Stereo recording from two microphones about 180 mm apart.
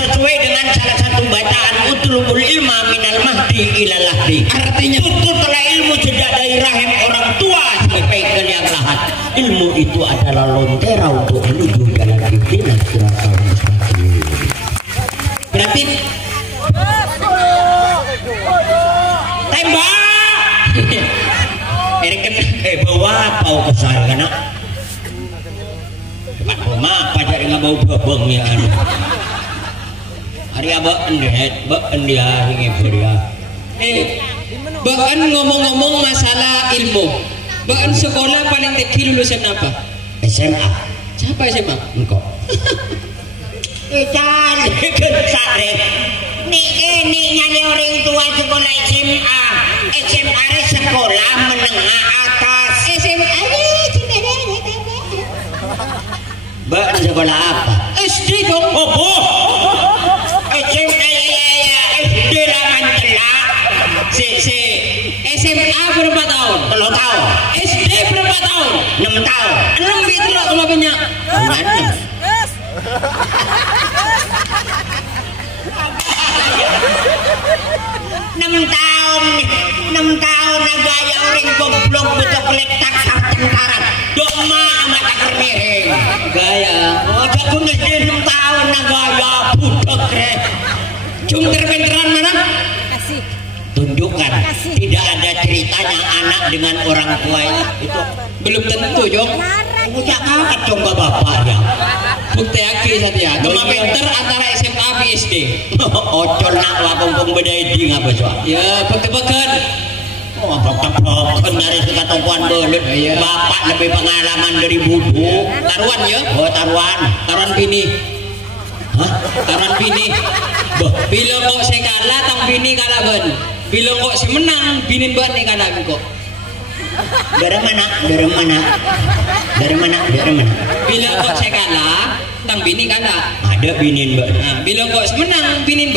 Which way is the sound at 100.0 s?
40° right (ahead or behind).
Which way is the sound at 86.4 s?
40° right (ahead or behind).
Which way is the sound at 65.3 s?
40° right (ahead or behind).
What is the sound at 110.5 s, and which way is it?
A man's voice, 40° right (ahead or behind).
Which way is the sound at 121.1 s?
40° right (ahead or behind).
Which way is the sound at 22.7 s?
40° right (ahead or behind).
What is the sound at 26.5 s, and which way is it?
A man's voice, 35° right (ahead or behind).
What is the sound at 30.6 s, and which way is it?
A man's voice, 40° right (ahead or behind).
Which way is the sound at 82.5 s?
40° right (ahead or behind).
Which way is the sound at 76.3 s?
40° right (ahead or behind).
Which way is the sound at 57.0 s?
40° right (ahead or behind).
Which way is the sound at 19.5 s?
40° right (ahead or behind).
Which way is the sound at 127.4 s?
40° right (ahead or behind).